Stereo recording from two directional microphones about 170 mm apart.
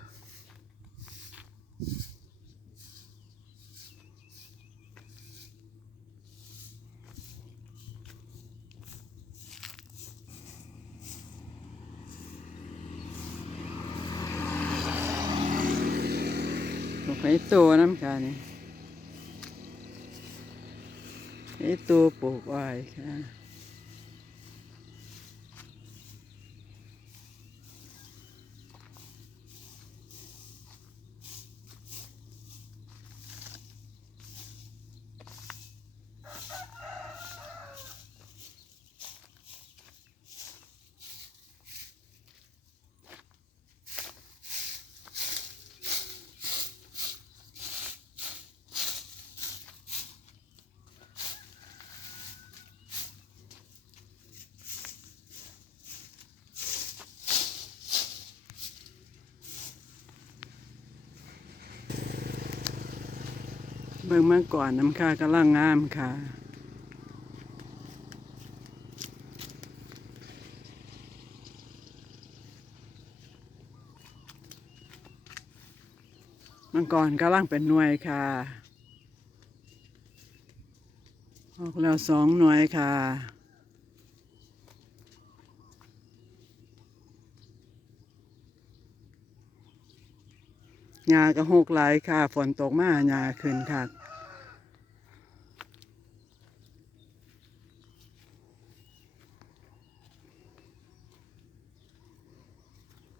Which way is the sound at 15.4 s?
55° right (ahead or behind).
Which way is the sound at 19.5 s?
70° right (ahead or behind).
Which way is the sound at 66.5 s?
55° right (ahead or behind).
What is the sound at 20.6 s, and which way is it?
Vehicle, 70° right (ahead or behind).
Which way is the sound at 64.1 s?
5° right (ahead or behind).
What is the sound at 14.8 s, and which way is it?
Vehicle, 15° right (ahead or behind).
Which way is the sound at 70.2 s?
75° right (ahead or behind).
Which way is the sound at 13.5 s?
30° left (ahead or behind).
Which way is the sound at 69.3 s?
40° right (ahead or behind).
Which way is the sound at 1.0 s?
5° right (ahead or behind).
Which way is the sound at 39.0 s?
30° left (ahead or behind).